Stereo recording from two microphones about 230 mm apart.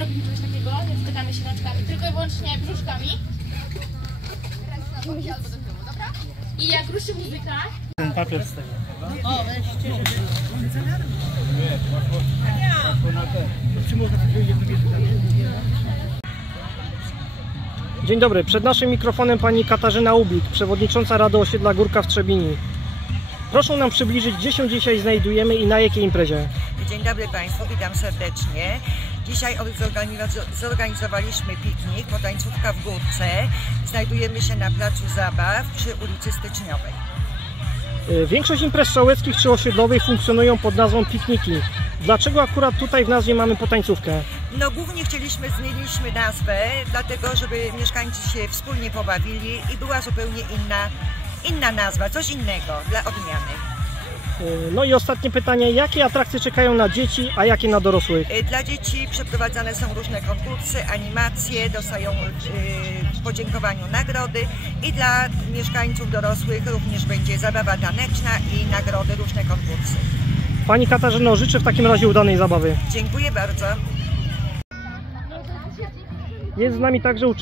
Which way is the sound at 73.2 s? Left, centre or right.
Centre.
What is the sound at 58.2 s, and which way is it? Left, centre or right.
Speech, centre.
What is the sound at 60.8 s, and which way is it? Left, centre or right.
Speech, centre.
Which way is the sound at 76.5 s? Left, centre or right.
Centre.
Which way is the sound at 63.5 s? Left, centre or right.
Centre.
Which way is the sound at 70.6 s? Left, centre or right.
Centre.